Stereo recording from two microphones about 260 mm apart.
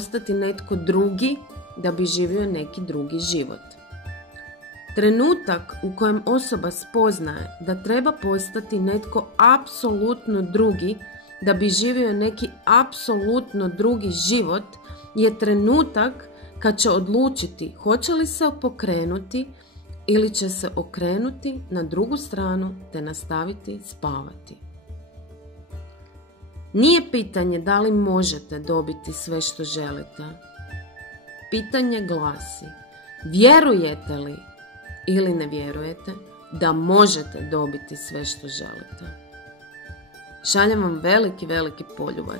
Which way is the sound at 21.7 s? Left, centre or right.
Left.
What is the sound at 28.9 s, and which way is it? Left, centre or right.
Speech, left.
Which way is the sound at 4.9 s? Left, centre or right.
Left.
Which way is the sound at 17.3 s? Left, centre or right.
Left.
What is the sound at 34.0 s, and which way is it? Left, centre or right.
Speech, left.